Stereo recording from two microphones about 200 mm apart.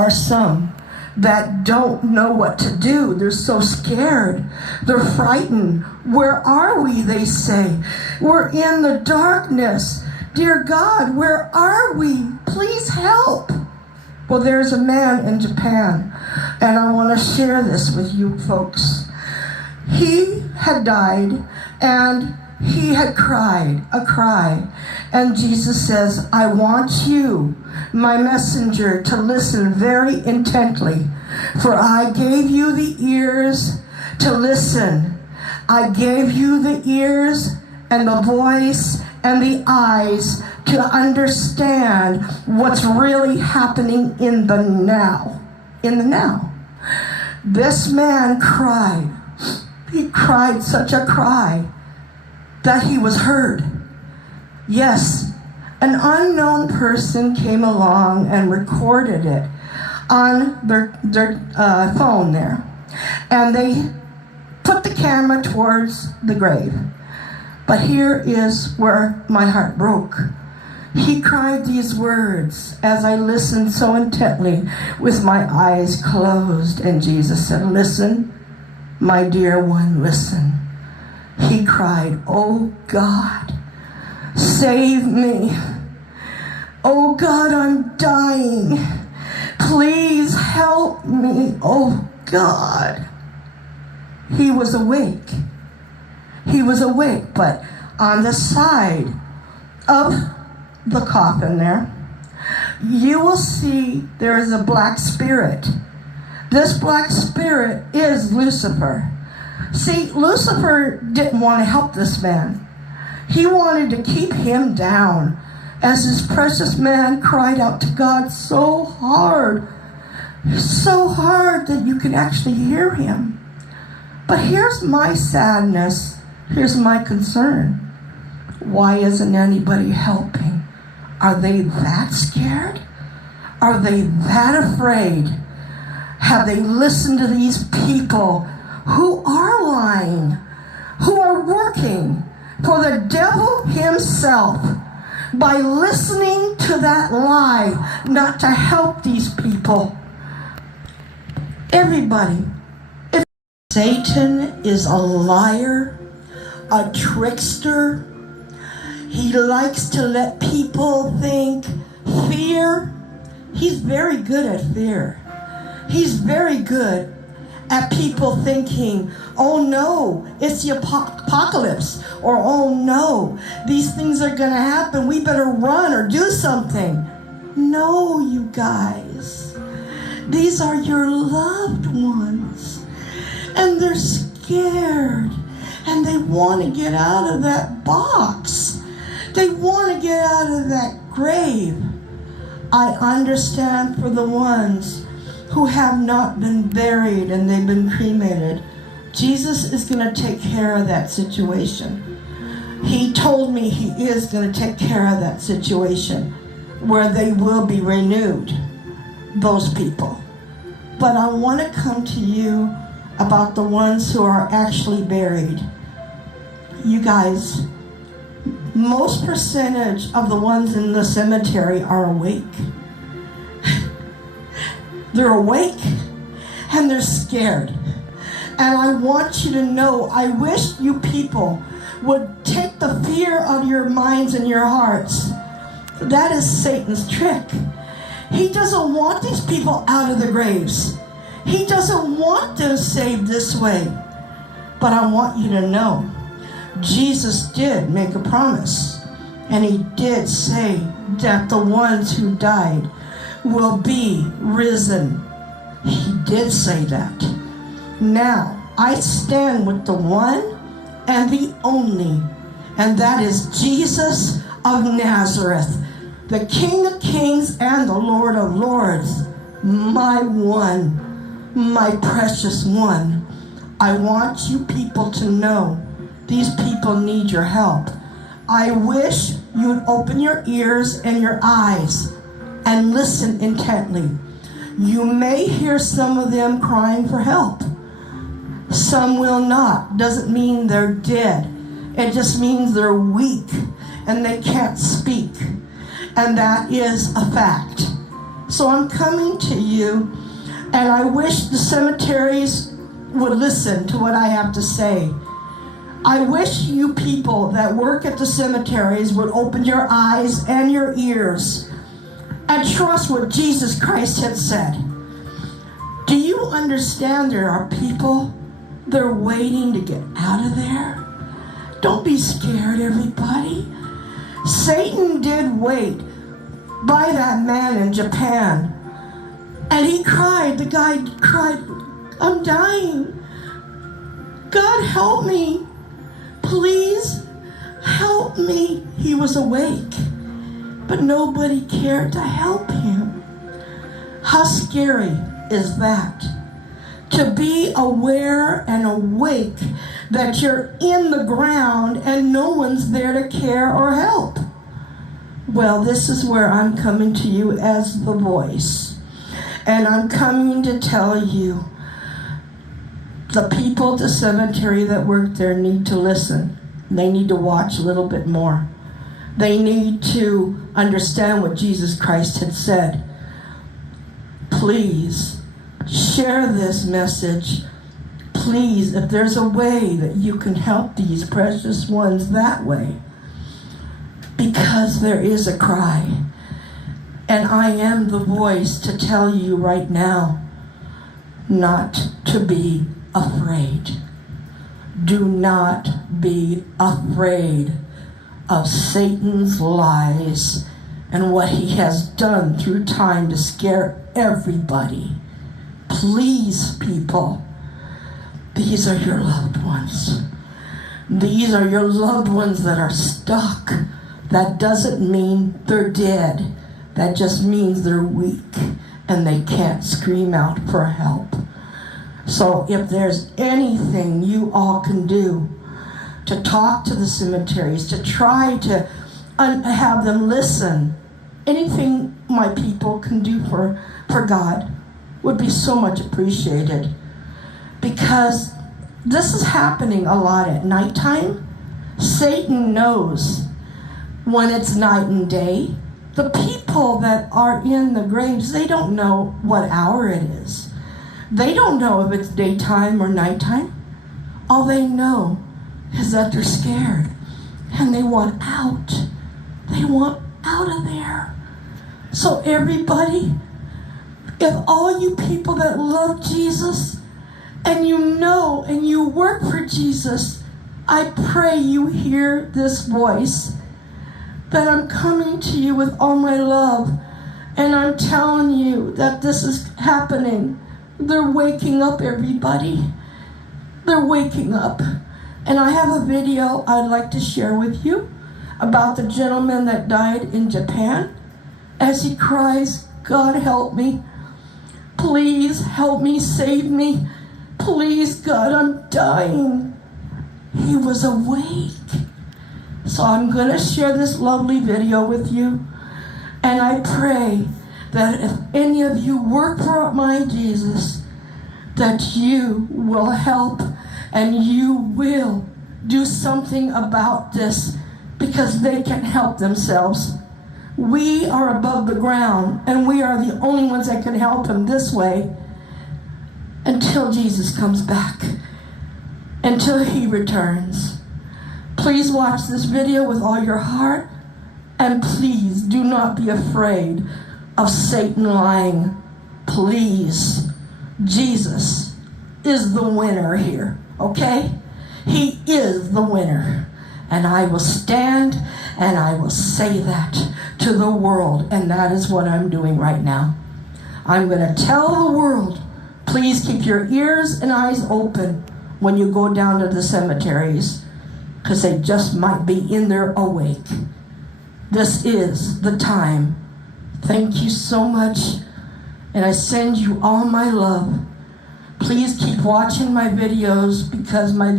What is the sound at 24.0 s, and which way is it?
Speech, 20° right (ahead or behind).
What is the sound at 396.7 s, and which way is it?
Speech, 25° right (ahead or behind).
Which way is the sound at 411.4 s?
25° right (ahead or behind).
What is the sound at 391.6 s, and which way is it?
Speech, 25° right (ahead or behind).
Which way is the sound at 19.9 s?
20° right (ahead or behind).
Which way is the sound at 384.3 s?
25° right (ahead or behind).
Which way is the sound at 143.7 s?
20° right (ahead or behind).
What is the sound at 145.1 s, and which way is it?
A woman's voice, 20° right (ahead or behind).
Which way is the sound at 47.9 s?
20° right (ahead or behind).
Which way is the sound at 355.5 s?
25° right (ahead or behind).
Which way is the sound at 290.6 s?
20° right (ahead or behind).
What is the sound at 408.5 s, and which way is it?
Speech, 25° right (ahead or behind).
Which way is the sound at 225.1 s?
30° right (ahead or behind).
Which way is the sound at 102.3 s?
20° right (ahead or behind).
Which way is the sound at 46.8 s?
20° right (ahead or behind).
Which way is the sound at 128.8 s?
20° right (ahead or behind).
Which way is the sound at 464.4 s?
25° right (ahead or behind).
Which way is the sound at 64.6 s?
20° right (ahead or behind).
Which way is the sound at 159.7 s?
Centre (ahead or behind).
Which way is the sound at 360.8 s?
25° right (ahead or behind).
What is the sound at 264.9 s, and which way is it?
A woman's voice, 20° right (ahead or behind).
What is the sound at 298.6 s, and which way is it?
A woman's voice, 25° right (ahead or behind).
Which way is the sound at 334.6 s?
25° right (ahead or behind).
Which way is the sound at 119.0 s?
50° right (ahead or behind).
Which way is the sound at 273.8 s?
20° right (ahead or behind).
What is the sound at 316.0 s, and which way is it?
Speech, 25° right (ahead or behind).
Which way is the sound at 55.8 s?
20° right (ahead or behind).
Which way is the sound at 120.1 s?
20° right (ahead or behind).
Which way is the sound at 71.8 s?
20° right (ahead or behind).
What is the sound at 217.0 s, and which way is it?
Speech, 35° right (ahead or behind).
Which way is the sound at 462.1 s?
25° right (ahead or behind).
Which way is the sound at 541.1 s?
25° right (ahead or behind).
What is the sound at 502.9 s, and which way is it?
A woman's voice, 25° right (ahead or behind).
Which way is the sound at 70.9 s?
20° right (ahead or behind).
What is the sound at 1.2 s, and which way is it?
Speech, 25° right (ahead or behind).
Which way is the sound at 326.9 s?
20° right (ahead or behind).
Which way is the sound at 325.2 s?
25° right (ahead or behind).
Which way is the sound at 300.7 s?
25° right (ahead or behind).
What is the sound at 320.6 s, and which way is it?
Speech, 25° right (ahead or behind).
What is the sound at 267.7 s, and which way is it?
Speech, 40° right (ahead or behind).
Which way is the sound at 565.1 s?
25° right (ahead or behind).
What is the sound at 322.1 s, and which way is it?
Speech, 25° right (ahead or behind).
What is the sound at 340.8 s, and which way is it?
A woman's voice, 25° right (ahead or behind).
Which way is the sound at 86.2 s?
20° right (ahead or behind).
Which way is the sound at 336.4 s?
25° right (ahead or behind).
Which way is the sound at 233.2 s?
30° right (ahead or behind).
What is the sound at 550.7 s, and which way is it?
Speech, 25° right (ahead or behind).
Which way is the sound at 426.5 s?
25° right (ahead or behind).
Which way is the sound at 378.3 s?
25° right (ahead or behind).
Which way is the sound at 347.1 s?
25° right (ahead or behind).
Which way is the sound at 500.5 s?
25° right (ahead or behind).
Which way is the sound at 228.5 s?
25° right (ahead or behind).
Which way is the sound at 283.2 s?
20° right (ahead or behind).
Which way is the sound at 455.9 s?
25° right (ahead or behind).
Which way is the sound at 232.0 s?
35° right (ahead or behind).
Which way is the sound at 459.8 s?
25° right (ahead or behind).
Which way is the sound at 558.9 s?
25° right (ahead or behind).